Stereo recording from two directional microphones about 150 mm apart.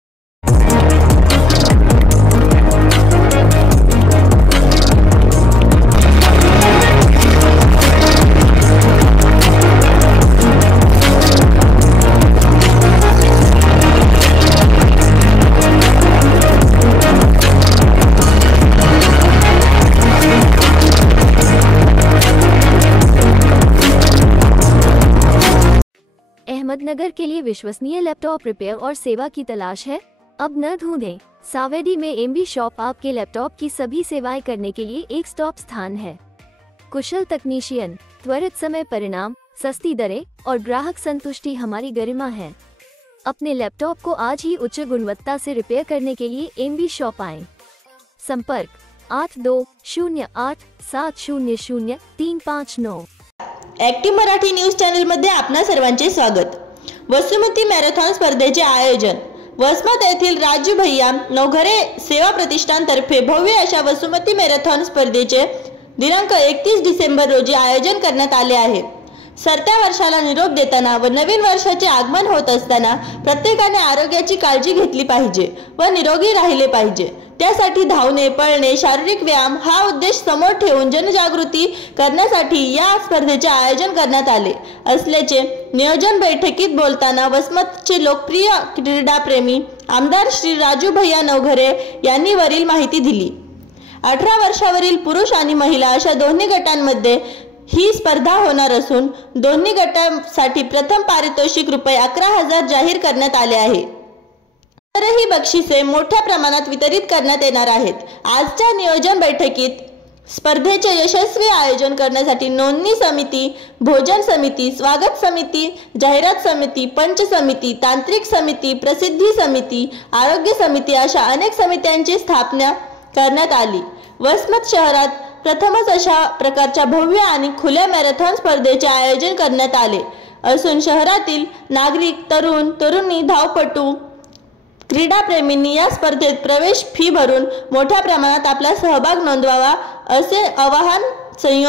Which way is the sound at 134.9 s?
40° left (ahead or behind).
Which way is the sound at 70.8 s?
40° left (ahead or behind).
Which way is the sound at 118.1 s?
35° left (ahead or behind).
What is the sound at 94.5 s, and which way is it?
A woman's voice, 40° left (ahead or behind).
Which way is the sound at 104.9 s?
40° left (ahead or behind).